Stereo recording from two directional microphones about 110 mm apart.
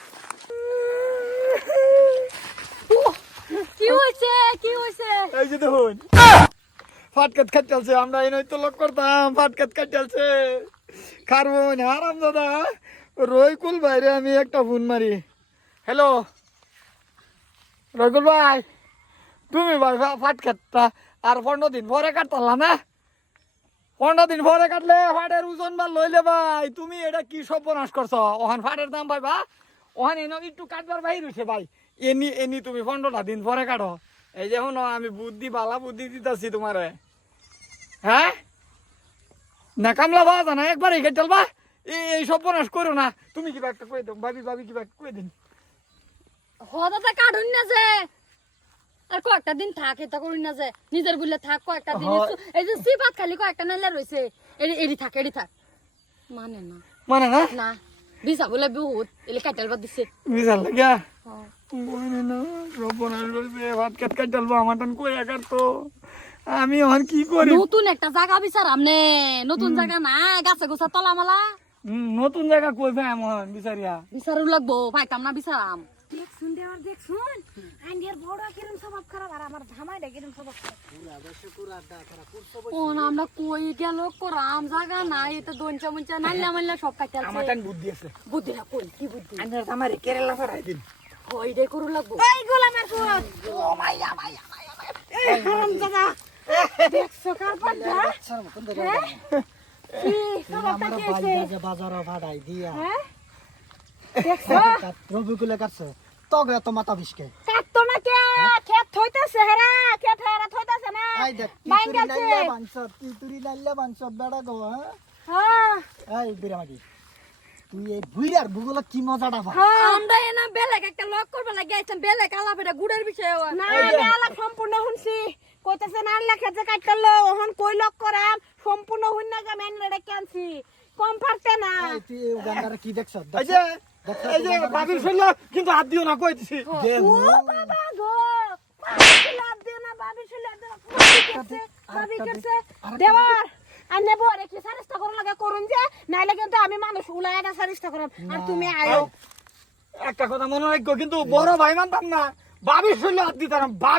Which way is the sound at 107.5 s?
Centre (ahead or behind).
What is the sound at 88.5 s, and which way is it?
Speech, 20° right (ahead or behind).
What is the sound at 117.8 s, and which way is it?
A woman's voice, 35° right (ahead or behind).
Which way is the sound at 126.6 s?
10° left (ahead or behind).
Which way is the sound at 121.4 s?
25° right (ahead or behind).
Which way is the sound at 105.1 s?
70° right (ahead or behind).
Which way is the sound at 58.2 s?
50° right (ahead or behind).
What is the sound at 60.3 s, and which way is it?
Speech, centre (ahead or behind).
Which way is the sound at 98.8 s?
5° right (ahead or behind).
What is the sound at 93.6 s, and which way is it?
Speech, 20° right (ahead or behind).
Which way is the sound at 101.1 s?
80° right.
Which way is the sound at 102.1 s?
50° right (ahead or behind).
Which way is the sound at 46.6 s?
25° right (ahead or behind).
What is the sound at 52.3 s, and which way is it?
Speech, 35° right (ahead or behind).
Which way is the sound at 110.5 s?
10° right (ahead or behind).